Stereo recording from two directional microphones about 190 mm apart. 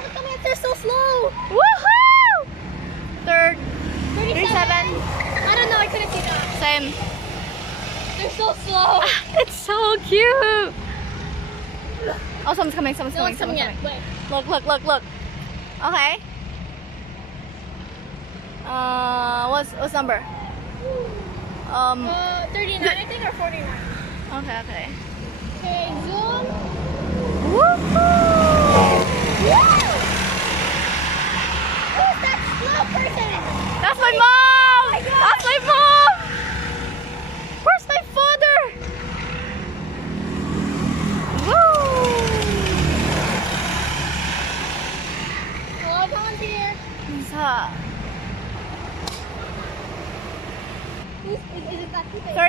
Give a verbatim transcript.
Look at it, they're so slow. Woohoo! Third. thirty-seven. I don't know, I couldn't see that. Same. They're so slow. It's so cute. Oh, someone's coming, someone's no coming, someone's coming. coming. Look, look, look, look. Okay. Uh, what's what's number? Um. Uh, thirty-nine, I think, or forty-nine. Okay, okay. Okay, zoom. Woohoo! Who's that slow person? That's my mom. Oh my That's my mom. Where's my father? Woo! Hello, volunteer. Who's that? Is, is it that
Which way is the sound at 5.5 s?
50° right (ahead or behind).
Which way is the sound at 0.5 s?
50° right (ahead or behind).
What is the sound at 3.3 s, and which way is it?
Vehicle, 10° right (ahead or behind).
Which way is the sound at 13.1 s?
50° right (ahead or behind).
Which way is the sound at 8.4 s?
30° right (ahead or behind).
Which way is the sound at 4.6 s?
10° right (ahead or behind).